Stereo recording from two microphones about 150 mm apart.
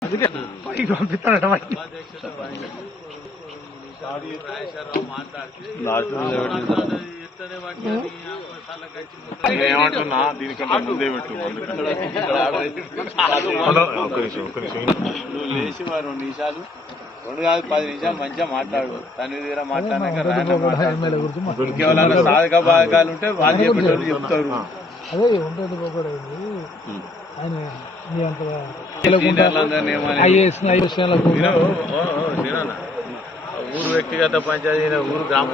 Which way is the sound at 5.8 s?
15° left (ahead or behind).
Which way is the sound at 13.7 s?
15° right (ahead or behind).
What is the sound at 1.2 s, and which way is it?
Speech, 10° right (ahead or behind).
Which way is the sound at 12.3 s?
Centre (ahead or behind).